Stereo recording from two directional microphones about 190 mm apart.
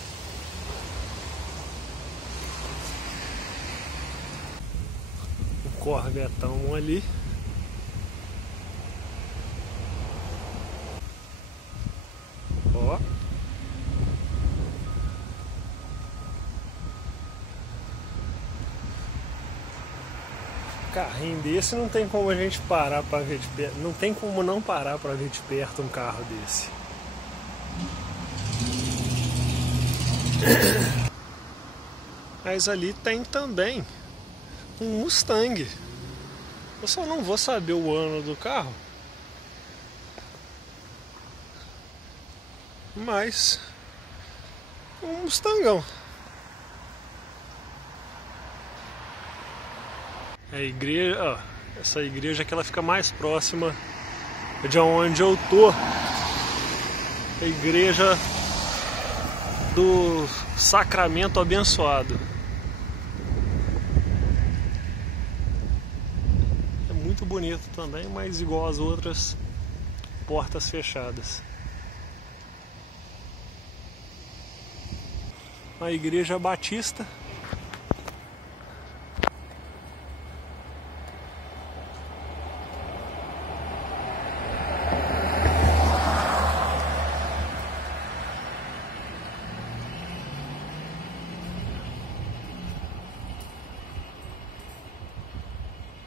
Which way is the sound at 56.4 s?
35° left (ahead or behind).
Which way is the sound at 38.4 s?
Centre (ahead or behind).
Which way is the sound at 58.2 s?
35° left (ahead or behind).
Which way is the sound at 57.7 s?
10° left (ahead or behind).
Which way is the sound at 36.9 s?
5° right (ahead or behind).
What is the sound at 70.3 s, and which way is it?
Speech, 10° left (ahead or behind).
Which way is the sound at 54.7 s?
5° left (ahead or behind).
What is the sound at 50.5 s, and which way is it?
Speech, 10° left (ahead or behind).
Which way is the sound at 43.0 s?
Centre (ahead or behind).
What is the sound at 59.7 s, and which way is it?
Speech, 10° left (ahead or behind).